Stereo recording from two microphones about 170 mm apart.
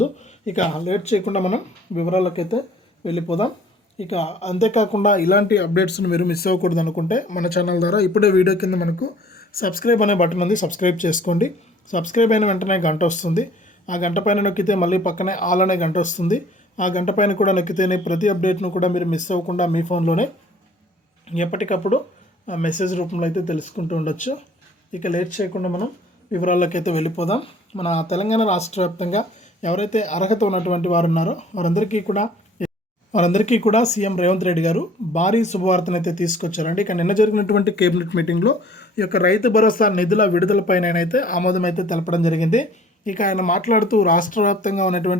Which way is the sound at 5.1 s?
60° left (ahead or behind).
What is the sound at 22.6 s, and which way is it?
Speech, 45° left (ahead or behind).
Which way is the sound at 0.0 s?
40° left (ahead or behind).